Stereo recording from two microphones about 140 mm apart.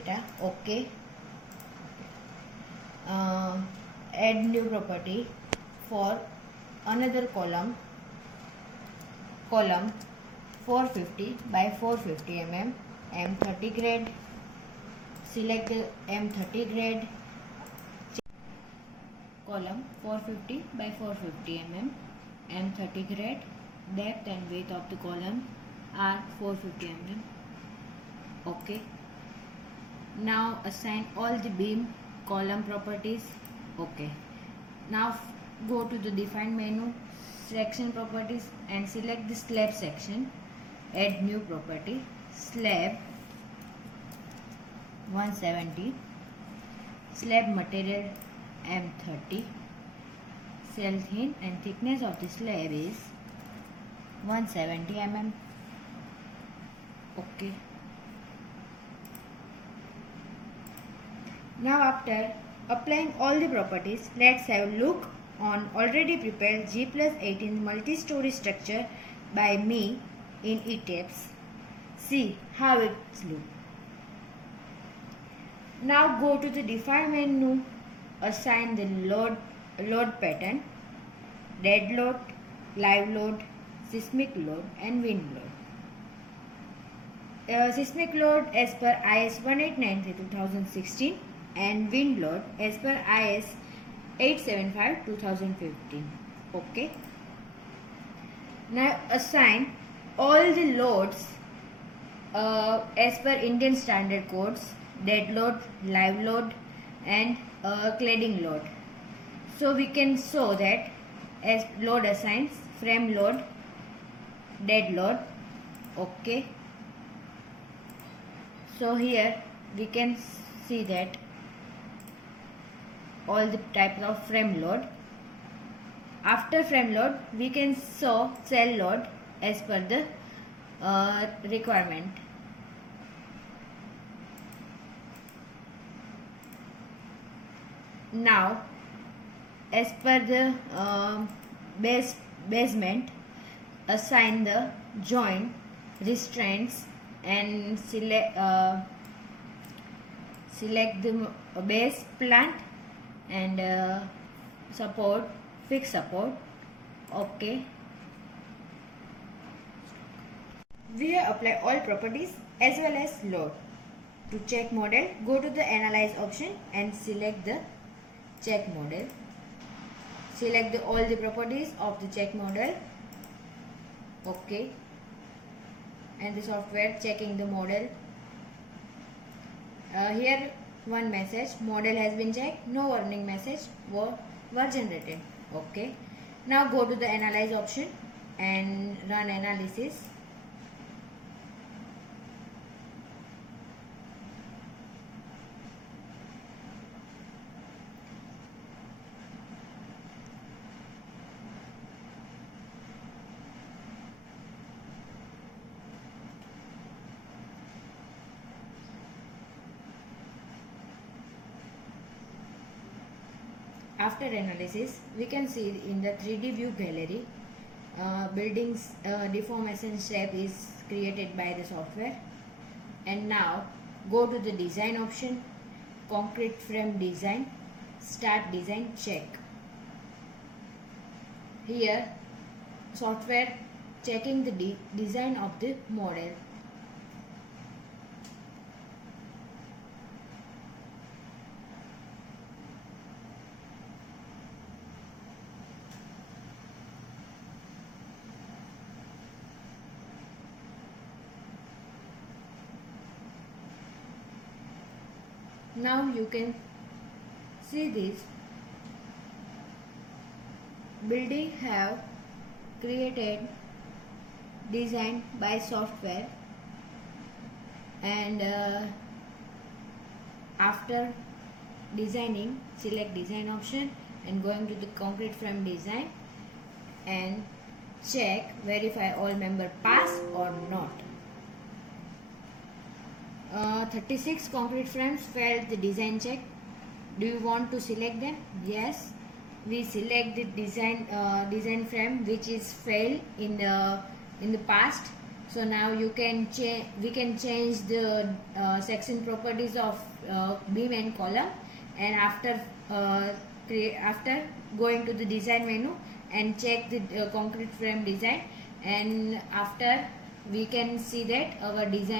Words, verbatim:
এটা ওকে, uh, add new property for another column column four fifty by four fifty millimeters, M thirty grade, select M thirty grade, column four fifty by four fifty millimeters, M thirty grade, depth and width of the column are four fifty millimeters. Okay, now assign all the beam column properties. Okay, now go to the define menu, section properties, and select the slab section. Add new property, slab one seventy, slab material M thirty, cell thin and thickness of the slab is one seventy millimeters. Okay, now after applying all the properties, let's have a look on already prepared G plus eighteen multi-story structure by me in E-Tapes. See how it looks. Now go to the define menu, assign the load load pattern, dead load, live load, seismic load and wind load. Uh, seismic load as per I S eighteen ninety-three twenty sixteen and wind load as per I S eight seventy-five twenty fifteen. Okay, now assign all the loads uh, as per Indian standard codes, dead load, live load and uh, cladding load. So we can show that as load assigns frame load, dead load. Okay, so here we can see that all the types of frame load. After frame load, we can show cell load as per the uh, requirement. Now, as per the uh, base basement, assign the joint, restraints, and select uh, select the base plant and uh, support, fixed support Okay. We will apply all properties as well as load. To check model, go to the analyze option and select the check model. Select the, all the properties of the check model. Okay. And the software checking the model. Uh, here one message, model has been checked, no warning message were, were generated. Okay. Now go to the analyze option and run analysis. After analysis, we can see in the three D view gallery, uh, buildings uh, deformation shape is created by the software. And now go to the design option, concrete frame design, start design check. Here software checking the de design of the model. Now you can see this building have created design by software, and uh, after designing, select design option and going to the concrete frame design and check verify all member pass or not. Uh, thirty-six concrete frames failed the design check. Do you want to select them? Yes, we select the design uh, design frame which is failed in the in the past. So now you can change. We can change the uh, section properties of uh, beam and column, and after uh, create after going to the design menu and check the uh, concrete frame design, and after we can see that our design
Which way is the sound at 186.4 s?
90° right.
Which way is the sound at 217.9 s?
85° right.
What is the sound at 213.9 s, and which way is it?
A woman's voice, 90° right.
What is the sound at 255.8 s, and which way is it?
A woman's voice, 80° right.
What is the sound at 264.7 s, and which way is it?
A woman's voice, 80° right.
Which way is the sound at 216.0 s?
90° right.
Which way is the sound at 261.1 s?
75° right (ahead or behind).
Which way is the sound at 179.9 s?
90° right.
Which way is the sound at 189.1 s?
85° right.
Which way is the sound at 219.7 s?
80° right.